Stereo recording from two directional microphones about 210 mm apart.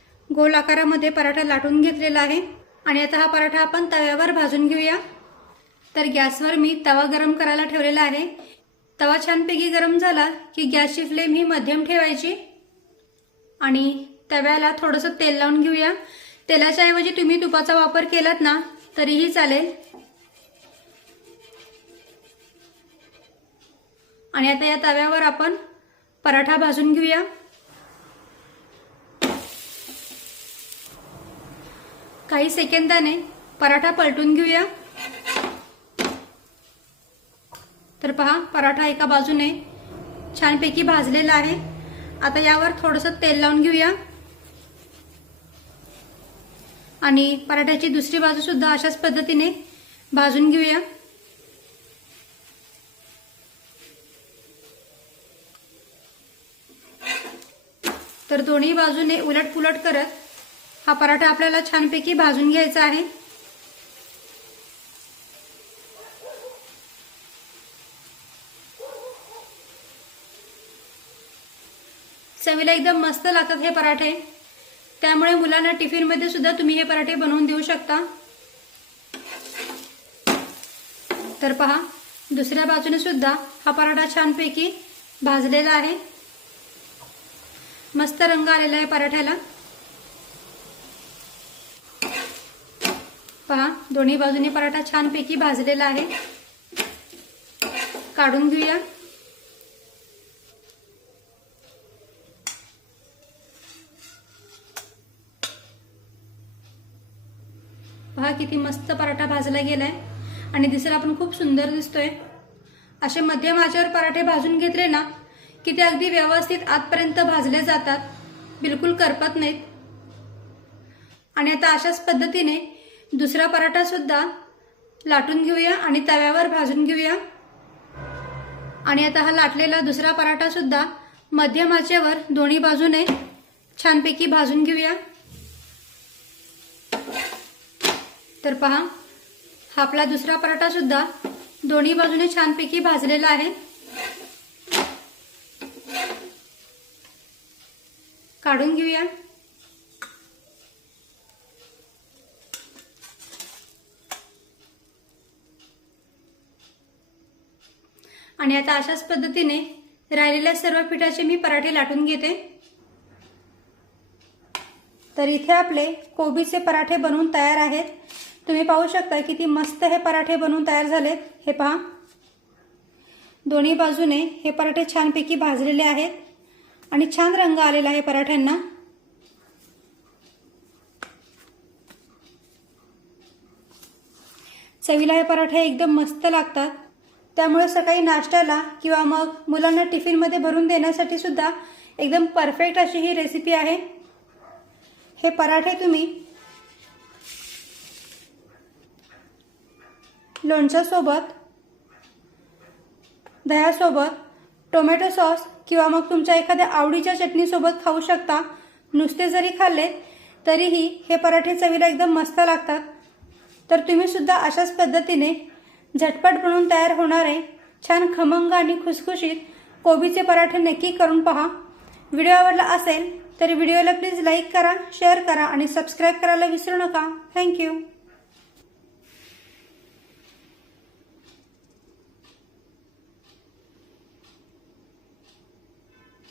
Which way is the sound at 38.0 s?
55° left (ahead or behind).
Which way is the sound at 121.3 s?
50° left (ahead or behind).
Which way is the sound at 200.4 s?
15° right (ahead or behind).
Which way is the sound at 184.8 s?
25° right (ahead or behind).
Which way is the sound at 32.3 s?
55° left (ahead or behind).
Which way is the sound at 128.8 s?
55° left (ahead or behind).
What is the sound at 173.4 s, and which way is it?
A woman's voice, 20° right (ahead or behind).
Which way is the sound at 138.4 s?
50° left (ahead or behind).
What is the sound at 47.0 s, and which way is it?
A woman's voice, 60° left (ahead or behind).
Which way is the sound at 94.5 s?
50° left (ahead or behind).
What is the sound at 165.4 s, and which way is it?
A woman's voice, 15° right (ahead or behind).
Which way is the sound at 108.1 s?
50° left (ahead or behind).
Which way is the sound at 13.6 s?
55° left (ahead or behind).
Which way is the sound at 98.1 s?
55° left (ahead or behind).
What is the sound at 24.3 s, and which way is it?
A woman's voice, 55° left (ahead or behind).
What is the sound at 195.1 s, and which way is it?
A woman's voice, 15° right (ahead or behind).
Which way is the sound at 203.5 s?
10° right (ahead or behind).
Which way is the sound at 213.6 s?
10° right (ahead or behind).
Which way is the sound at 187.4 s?
15° right (ahead or behind).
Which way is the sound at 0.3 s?
55° left (ahead or behind).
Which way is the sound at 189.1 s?
15° right (ahead or behind).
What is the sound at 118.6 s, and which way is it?
A woman's voice, 50° left (ahead or behind).